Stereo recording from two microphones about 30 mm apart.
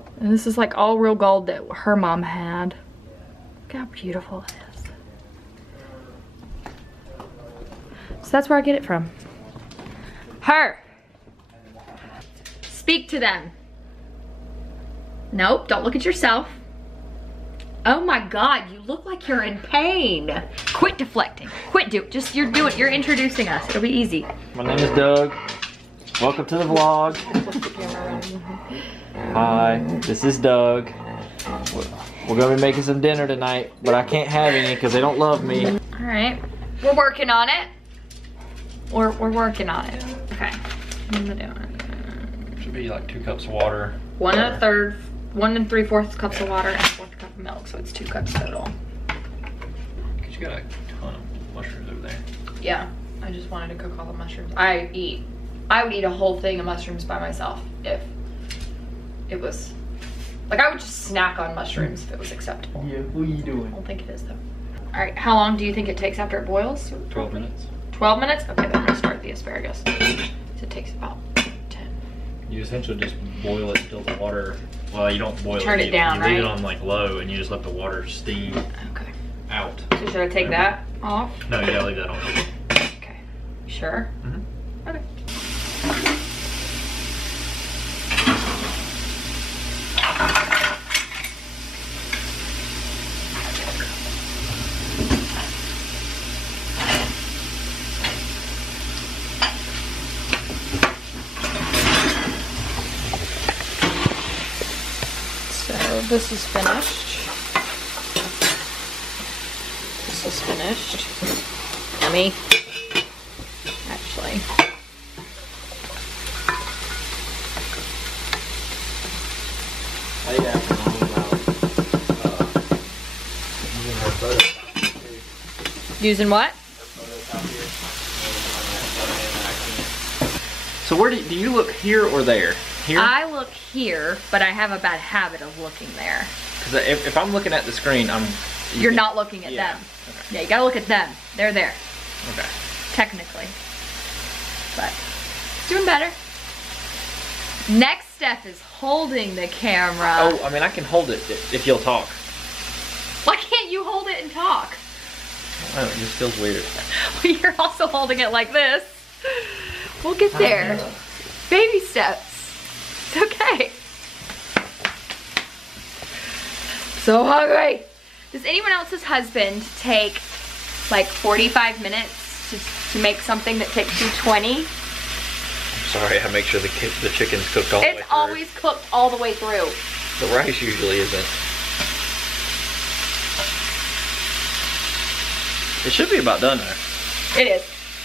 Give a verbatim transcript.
And this is like all real gold that her mom had. Look how beautiful it is. So that's where I get it from. Her. Speak to them. Nope, don't look at yourself. Oh my God, you look like you're in pain. Quit deflecting. Quit do just you're doing you're introducing us. It'll be easy. My name is Doug. Welcome to the vlog. Hi, this is Doug. We're gonna be making some dinner tonight, but I can't have any because they don't love me. Alright. We're working on it. We're we're working on it. Okay. What am I doing? Should be like two cups of water. One and a third one and three fourths cups of water and a fourth cup of milk, so it's two cups total. Cause you got a ton of mushrooms over there. Yeah, I just wanted to cook all the mushrooms. I eat, I would eat a whole thing of mushrooms by myself if it was, like I would just snack on mushrooms if it was acceptable. Yeah, what are you doing? I don't think it is though. All right, how long do you think it takes after it boils? twelve minutes. twelve minutes? Okay, then I'm gonna start the asparagus. So it takes about ten. You essentially just boil it till the water, well, you don't boil Turn it. Turn it down, you right? You leave it on like low and you just let the water steam okay. out. So should I take Remember? that off? No, you gotta leave that on. Okay. You sure? Mm-hmm. Okay. This is finished. This is finished. Yummy. Actually. I did ask my mom about uh, using her photo. Using what? Her photo. So where do you, do you look here or there? Here? I look here, but I have a bad habit of looking there. Because if, if I'm looking at the screen, I'm... You You're can, not looking at yeah. them. Okay. Yeah, you gotta look at them. They're there. Okay. Technically. But it's doing better. Next step is holding the camera. Oh, I mean, I can hold it if you'll talk. Why can't you hold it and talk? I don't know, it just feels weird. Well, you're also holding it like this. We'll get there. Baby steps. It's okay. So hungry. Does anyone else's husband take like forty-five minutes to, to make something that takes you twenty? I'm sorry, I make sure the, the chicken's cooked all the way through. It's always cooked all the way through. The rice usually isn't. It should be about done there. It is.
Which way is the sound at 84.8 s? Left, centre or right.
Centre.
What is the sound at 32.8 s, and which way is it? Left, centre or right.
Speech, right.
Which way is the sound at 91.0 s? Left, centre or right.
Centre.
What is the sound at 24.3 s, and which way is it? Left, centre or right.
Speech, centre.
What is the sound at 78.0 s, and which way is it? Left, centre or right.
Speech, centre.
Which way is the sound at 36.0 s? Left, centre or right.
Centre.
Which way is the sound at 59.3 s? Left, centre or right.
Centre.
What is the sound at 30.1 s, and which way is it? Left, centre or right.
Speech, right.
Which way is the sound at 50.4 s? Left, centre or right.
Centre.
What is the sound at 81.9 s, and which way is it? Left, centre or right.
Speech, centre.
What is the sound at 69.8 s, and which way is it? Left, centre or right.
Cutlery, right.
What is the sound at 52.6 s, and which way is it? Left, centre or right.
Speech, centre.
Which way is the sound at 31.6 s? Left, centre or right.
Centre.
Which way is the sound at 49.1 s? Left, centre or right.
Left.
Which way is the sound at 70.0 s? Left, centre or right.
Centre.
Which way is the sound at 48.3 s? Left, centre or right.
Centre.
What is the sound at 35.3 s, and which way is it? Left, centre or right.
Speech, centre.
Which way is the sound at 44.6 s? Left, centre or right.
Centre.